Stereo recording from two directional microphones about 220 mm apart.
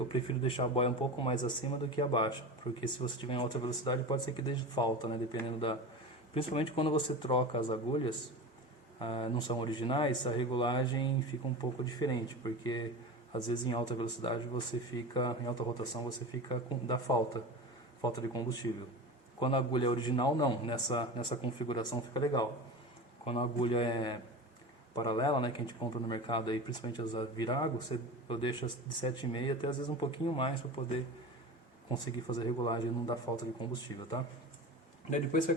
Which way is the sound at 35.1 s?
35° left (ahead or behind).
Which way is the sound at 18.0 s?
20° left (ahead or behind).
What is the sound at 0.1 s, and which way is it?
Speech, 25° left (ahead or behind).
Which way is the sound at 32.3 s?
20° left (ahead or behind).